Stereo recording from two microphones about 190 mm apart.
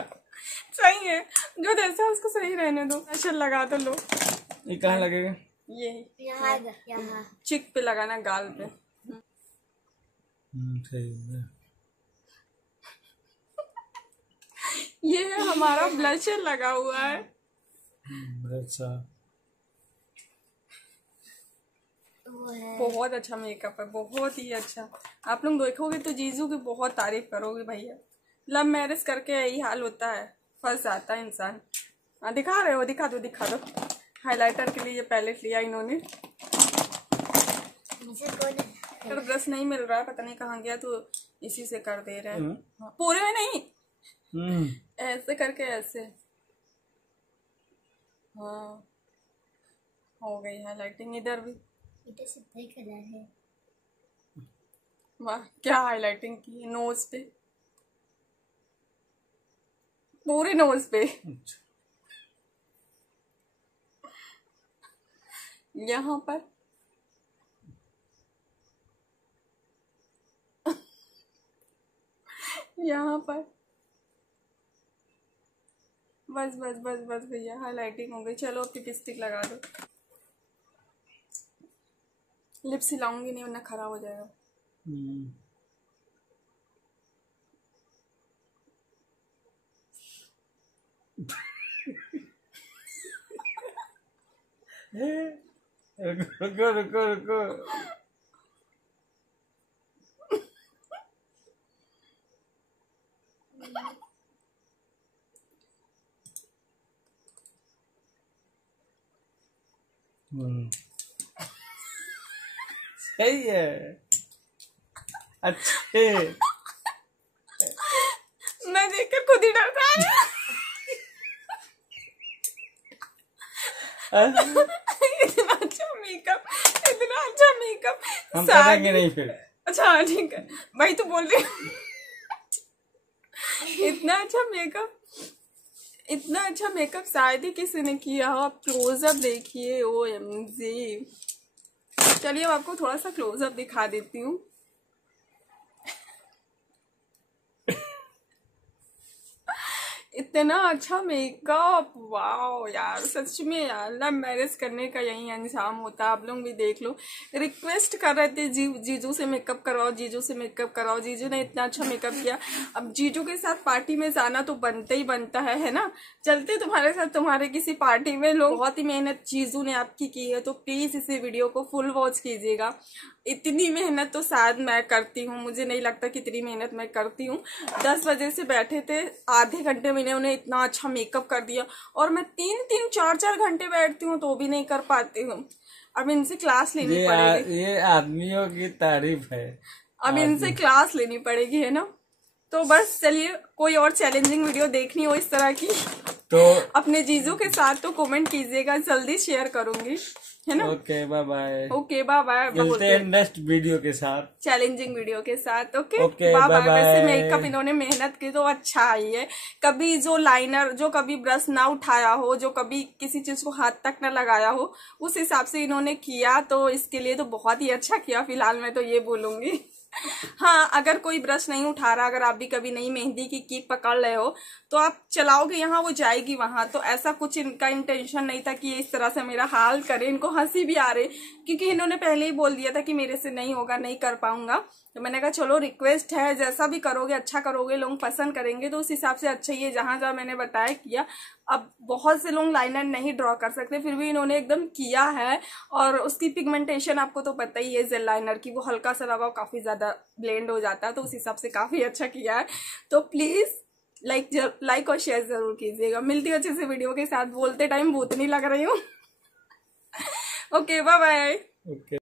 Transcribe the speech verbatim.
सही है, जो जैसा उसको सही रहने दो। अच्छा लगा तो लो। ये कहाँ लगेगा? ये यहाँ यहाँ चिक पे लगाना, गाल पे। सही है। ये है हमारा ब्लशर लगा हुआ है। अच्छा बहुत अच्छा मेकअप है, बहुत ही अच्छा। आप लोग देखोगे तो जीजू की बहुत तारीफ करोगे भैया। लव मैरिज करके यही हाल होता है, फंस जाता है इंसान। हाँ दिखा रहे हो, दिखा दो दिखा दो। हाइलाइटर के लिए ये पैलेट लिया इन्होंने। फिर ब्रश नहीं मिल रहा है, पता नहीं कहाँ गया, तो इसी से कर दे रहे हैं। पूरे में नहीं, ऐसे करके ऐसे। हाँ हो गई हाइलाइटिंग। इधर भी इधर सीधा कलर है। वाह क्या हाइलाइटिंग की है नोज पे, पूरे नोज पे। यहाँ पर यहाँ पर बस बस बस बस भैया हाइलाइटिंग हो गई। चलो अब लिपस्टिक लगा दो। लिप्स हिलाऊंगी नहीं वरना खराब हो जाएगा। रुको रुको रुको। सही है, अच्छे। मैं देखकर खुद ही डरता है। इतना अच्छा मेकअप, इतना अच्छा मेकअप हम करेंगे नहीं फिर। अच्छा ठीक है भाई, तो बोल रही इतना अच्छा मेकअप, इतना अच्छा मेकअप शायद ही किसी ने किया हो। आप क्लोजअप देखिए। O M G. चलिए अब आपको थोड़ा सा क्लोजअप दिखा देती हूँ। इतना अच्छा मेकअप, वाओ यार सच में यार। लव मैरिज करने का यही अंजाम होता है। आप लोग भी देख लो। रिक्वेस्ट कर रहे थे जी, जीजू से मेकअप करवाओ, जीजू से मेकअप करवाओ। जीजू ने इतना अच्छा मेकअप किया। अब जीजू के साथ पार्टी में जाना तो बनता ही बनता है, है ना। चलते तुम्हारे साथ तुम्हारे किसी पार्टी में। लोग बहुत ही मेहनत जीजू ने आपकी की है, तो प्लीज इसी वीडियो को फुल वॉच कीजिएगा। इतनी मेहनत तो शायद मैं करती हूँ, मुझे नहीं लगता कि इतनी मेहनत मैं करती हूँ। दस बजे से बैठे थे, आधे घंटे में उन्हें इतना अच्छा मेकअप कर दिया। और मैं तीन तीन चार चार घंटे बैठती हूँ तो भी नहीं कर पाती हूँ। अब इनसे क्लास लेनी ये पड़ेगी। ये आदमियों की तारीफ है। अब इनसे क्लास लेनी पड़ेगी, है ना। तो बस चलिए, कोई और चैलेंजिंग वीडियो देखनी हो इस तरह की तो अपने जीजू के साथ तो कमेंट कीजिएगा, जल्दी शेयर करूंगी, है ना। Okay bye bye. Okay bye bye. मिलते हैं नेक्स्ट वीडियो के साथ, चैलेंजिंग वीडियो के साथ। Okay bye bye. वैसे मेकअप इन्होंने मेहनत की तो अच्छा आई है। कभी जो लाइनर, जो कभी ब्रश ना उठाया हो, जो कभी किसी चीज को हाथ तक ना लगाया हो, उस हिसाब से इन्होंने किया, तो इसके लिए तो बहुत ही अच्छा किया। फिलहाल मैं तो ये बोलूंगी। हाँ, अगर कोई ब्रश नहीं उठा रहा, अगर आप भी कभी नई मेहंदी की कीप पकड़ रहे हो तो आप चलाओगे यहाँ, वो जाएगी वहां। तो ऐसा कुछ इनका इंटेंशन नहीं था कि ये इस तरह से मेरा हाल करे। इनको हंसी भी आ रही, क्योंकि इन्होंने पहले ही बोल दिया था कि मेरे से नहीं होगा, नहीं कर पाऊंगा। तो मैंने कहा चलो रिक्वेस्ट है, जैसा भी करोगे अच्छा करोगे, लोग पसंद करेंगे, तो उस हिसाब से अच्छा ही है। जहां जहां मैंने बताया किया। अब बहुत से लोग लाइनर नहीं ड्रॉ कर सकते, फिर भी इन्होंने एकदम किया है। और उसकी पिगमेंटेशन आपको तो पता ही है जेल लाइनर की, वो हल्का सा लगाओ काफी ज्यादा ब्लेंड हो जाता है, तो उस हिसाब से काफी अच्छा किया है। तो प्लीज लाइक लाइक और शेयर जरूर कीजिएगा। मिलती है अच्छे से वीडियो के साथ। बोलते टाइम भूतनी लग रही हूँ। Okay bye bye.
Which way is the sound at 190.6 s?
Centre (ahead or behind).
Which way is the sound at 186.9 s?
20° right (ahead or behind).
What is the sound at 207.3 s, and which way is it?
Speech, centre (ahead or behind).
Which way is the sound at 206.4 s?
25° right (ahead or behind).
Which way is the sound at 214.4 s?
Centre (ahead or behind).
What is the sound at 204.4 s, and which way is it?
Speech, centre (ahead or behind).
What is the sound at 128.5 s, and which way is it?
A woman's voice, centre (ahead or behind).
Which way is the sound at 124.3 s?
Centre (ahead or behind).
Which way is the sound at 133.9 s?
Centre (ahead or behind).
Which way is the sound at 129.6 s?
Centre (ahead or behind).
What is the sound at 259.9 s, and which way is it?
Speech, centre (ahead or behind).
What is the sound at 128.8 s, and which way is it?
Speech, 20° right (ahead or behind).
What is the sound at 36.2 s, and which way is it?
Typing, centre (ahead or behind).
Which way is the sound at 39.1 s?
Centre (ahead or behind).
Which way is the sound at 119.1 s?
Centre (ahead or behind).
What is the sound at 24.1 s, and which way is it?
Speech, 10° left (ahead or behind).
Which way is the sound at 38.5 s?
5° left (ahead or behind).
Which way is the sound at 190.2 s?
Centre (ahead or behind).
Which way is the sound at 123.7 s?
20° right (ahead or behind).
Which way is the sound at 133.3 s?
Centre (ahead or behind).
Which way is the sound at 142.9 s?
Centre (ahead or behind).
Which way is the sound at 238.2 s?
Centre (ahead or behind).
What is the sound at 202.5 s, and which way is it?
Speech, 25° right (ahead or behind).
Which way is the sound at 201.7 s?
Centre (ahead or behind).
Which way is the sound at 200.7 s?
20° right (ahead or behind).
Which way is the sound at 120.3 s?
25° right (ahead or behind).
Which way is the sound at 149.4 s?
Centre (ahead or behind).